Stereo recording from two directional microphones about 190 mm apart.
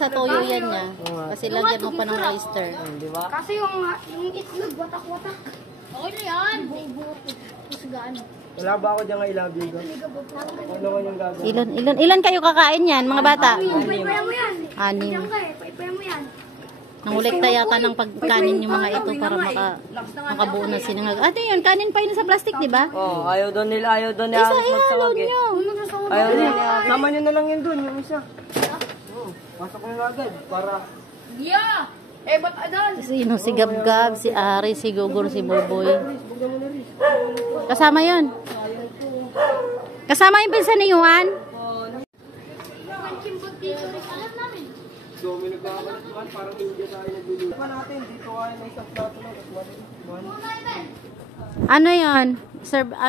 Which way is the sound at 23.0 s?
15° left (ahead or behind).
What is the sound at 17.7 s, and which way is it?
A woman's voice, 35° right (ahead or behind).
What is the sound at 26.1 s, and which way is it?
Speech, 15° left (ahead or behind).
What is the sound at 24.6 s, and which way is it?
Speech, 30° right (ahead or behind).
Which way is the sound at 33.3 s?
10° right (ahead or behind).